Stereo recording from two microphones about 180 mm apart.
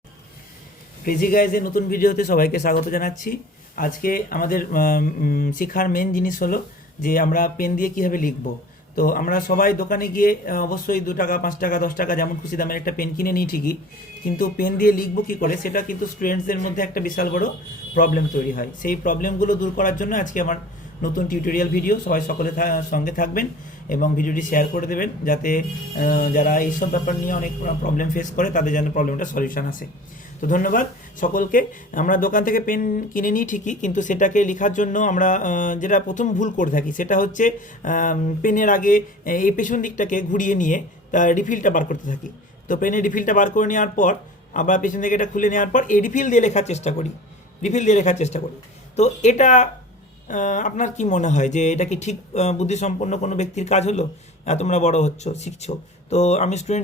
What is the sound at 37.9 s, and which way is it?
Speech, 45° left (ahead or behind).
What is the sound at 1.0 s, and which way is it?
Speech, 55° left (ahead or behind).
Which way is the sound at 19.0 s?
45° left (ahead or behind).